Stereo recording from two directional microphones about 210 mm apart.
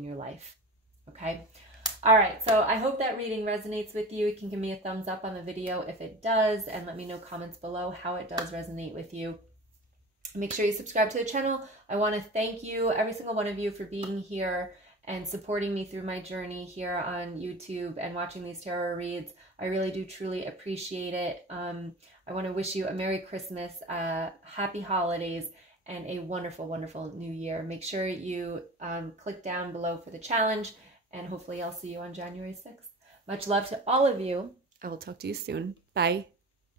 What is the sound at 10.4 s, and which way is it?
Speech, 35° right (ahead or behind).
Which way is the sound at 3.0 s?
30° right (ahead or behind).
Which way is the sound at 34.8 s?
45° right (ahead or behind).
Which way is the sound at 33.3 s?
30° right (ahead or behind).